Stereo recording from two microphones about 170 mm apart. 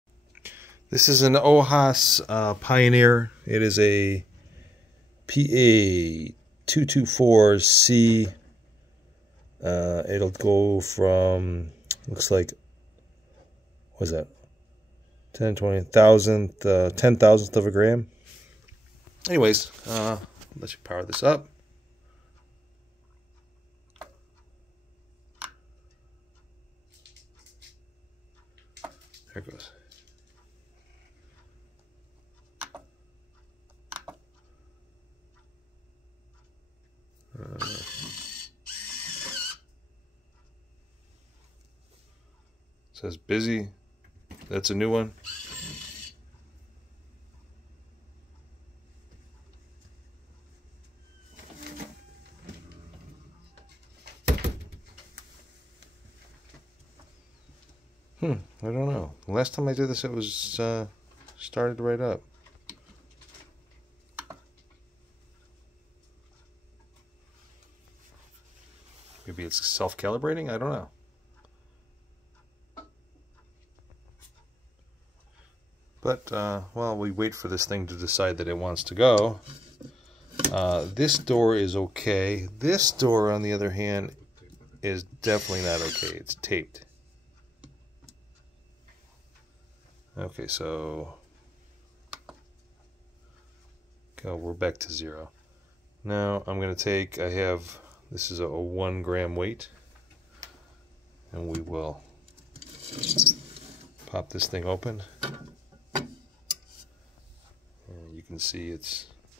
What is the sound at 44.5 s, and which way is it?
Speech, 5° right (ahead or behind).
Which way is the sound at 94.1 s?
5° right (ahead or behind).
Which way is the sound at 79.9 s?
Centre (ahead or behind).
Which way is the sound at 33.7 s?
10° right (ahead or behind).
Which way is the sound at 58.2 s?
5° right (ahead or behind).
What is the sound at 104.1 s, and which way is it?
Speech, 5° right (ahead or behind).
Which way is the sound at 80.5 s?
Centre (ahead or behind).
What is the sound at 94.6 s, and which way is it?
Speech, 15° right (ahead or behind).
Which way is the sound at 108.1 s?
10° right (ahead or behind).